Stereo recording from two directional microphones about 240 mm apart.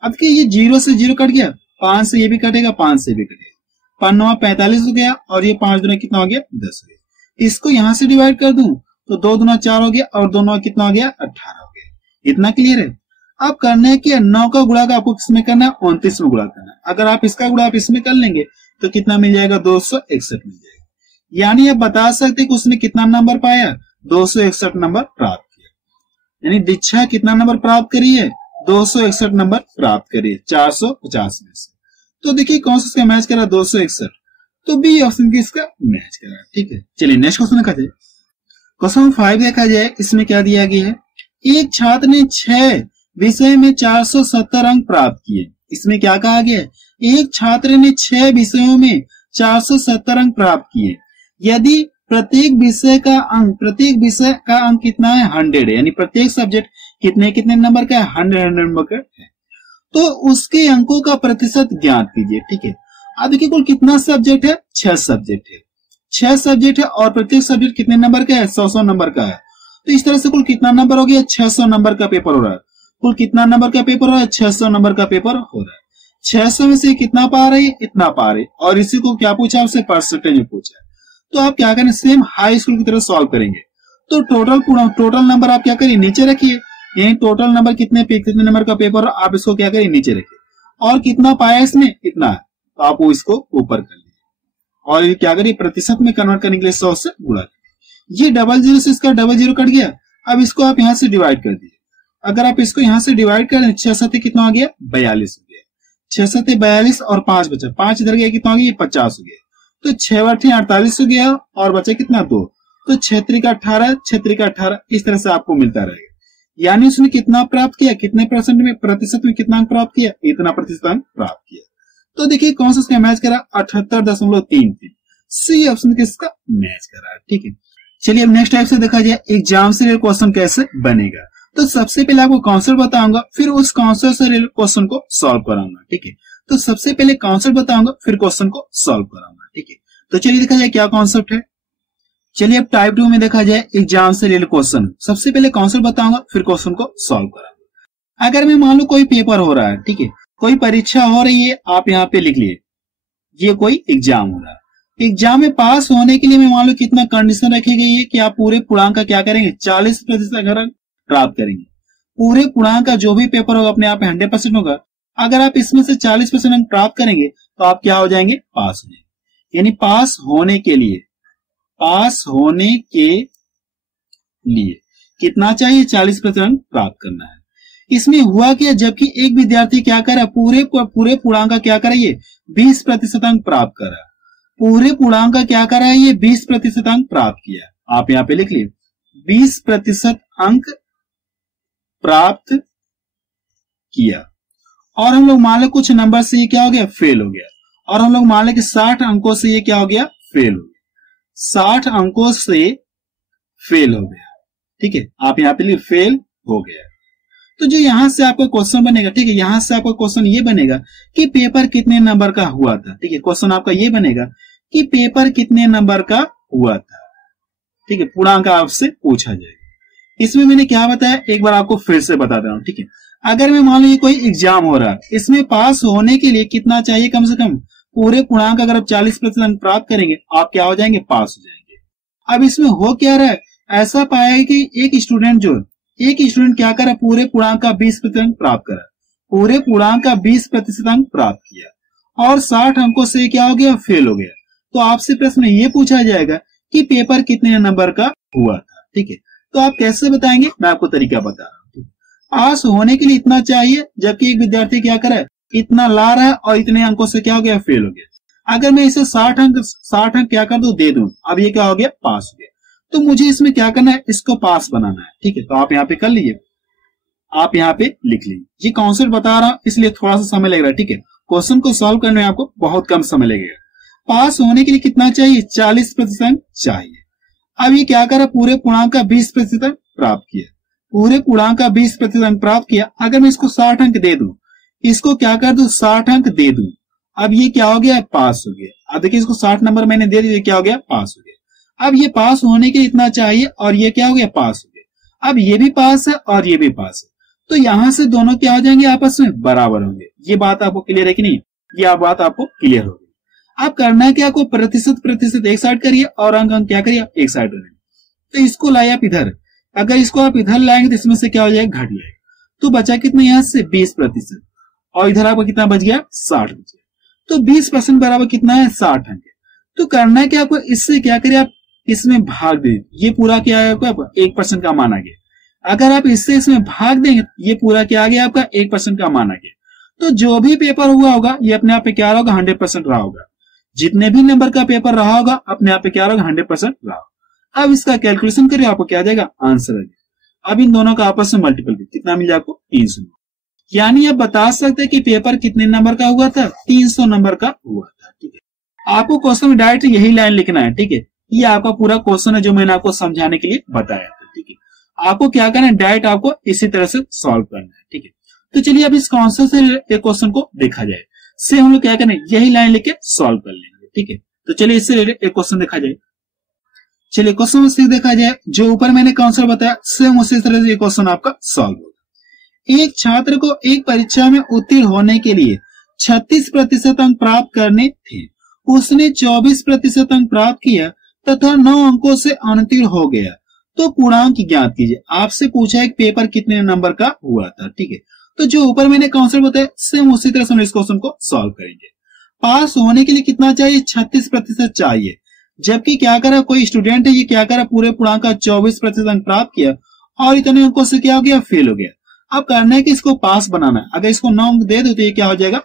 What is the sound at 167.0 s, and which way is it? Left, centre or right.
Speech, centre.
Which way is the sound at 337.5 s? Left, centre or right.
Centre.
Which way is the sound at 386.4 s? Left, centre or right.
Centre.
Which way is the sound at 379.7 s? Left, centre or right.
Left.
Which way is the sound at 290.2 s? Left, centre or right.
Centre.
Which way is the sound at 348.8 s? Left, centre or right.
Centre.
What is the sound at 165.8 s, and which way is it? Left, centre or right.
Speech, centre.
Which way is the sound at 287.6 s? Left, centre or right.
Centre.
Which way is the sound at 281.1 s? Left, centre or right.
Centre.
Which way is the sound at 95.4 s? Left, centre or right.
Centre.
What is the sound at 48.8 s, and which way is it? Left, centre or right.
Speech, left.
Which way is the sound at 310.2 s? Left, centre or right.
Centre.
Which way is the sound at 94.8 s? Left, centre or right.
Centre.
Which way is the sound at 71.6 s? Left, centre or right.
Left.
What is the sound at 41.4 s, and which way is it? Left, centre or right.
Speech, centre.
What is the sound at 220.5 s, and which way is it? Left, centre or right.
Speech, centre.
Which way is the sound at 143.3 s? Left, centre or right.
Centre.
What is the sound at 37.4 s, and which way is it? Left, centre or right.
Speech, centre.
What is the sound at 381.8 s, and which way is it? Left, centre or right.
Speech, left.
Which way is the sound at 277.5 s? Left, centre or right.
Centre.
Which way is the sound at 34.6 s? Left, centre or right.
Left.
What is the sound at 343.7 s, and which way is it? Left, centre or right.
Speech, centre.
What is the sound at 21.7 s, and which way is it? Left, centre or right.
Speech, centre.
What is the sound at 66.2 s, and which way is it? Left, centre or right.
Speech, left.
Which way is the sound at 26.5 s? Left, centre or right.
Centre.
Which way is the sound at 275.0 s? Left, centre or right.
Centre.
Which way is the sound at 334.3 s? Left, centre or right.
Centre.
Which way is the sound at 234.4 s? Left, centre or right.
Right.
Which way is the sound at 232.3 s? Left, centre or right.
Centre.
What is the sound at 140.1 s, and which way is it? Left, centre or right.
Speech, centre.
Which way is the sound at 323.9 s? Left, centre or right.
Centre.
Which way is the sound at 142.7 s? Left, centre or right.
Centre.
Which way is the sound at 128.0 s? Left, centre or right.
Centre.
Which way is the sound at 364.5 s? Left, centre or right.
Centre.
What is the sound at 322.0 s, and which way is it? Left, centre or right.
Speech, centre.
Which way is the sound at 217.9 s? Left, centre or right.
Centre.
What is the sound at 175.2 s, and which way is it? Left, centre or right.
Speech, centre.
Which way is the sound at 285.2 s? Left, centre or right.
Centre.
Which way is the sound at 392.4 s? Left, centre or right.
Centre.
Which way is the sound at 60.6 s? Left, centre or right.
Left.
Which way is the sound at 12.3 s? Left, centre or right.
Centre.